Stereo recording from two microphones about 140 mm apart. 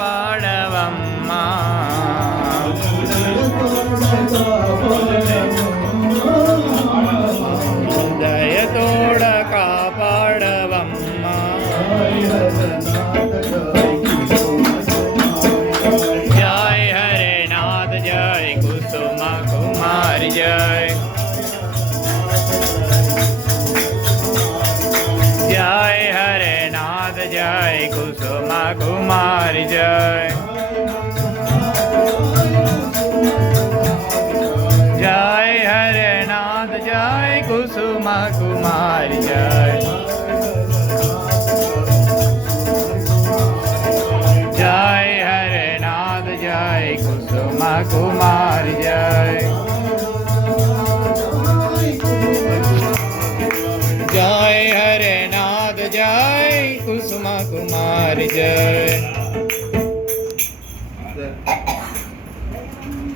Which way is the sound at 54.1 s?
55° left (ahead or behind).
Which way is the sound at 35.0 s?
15° left (ahead or behind).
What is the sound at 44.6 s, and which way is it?
Music, 10° left (ahead or behind).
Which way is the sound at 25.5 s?
15° left (ahead or behind).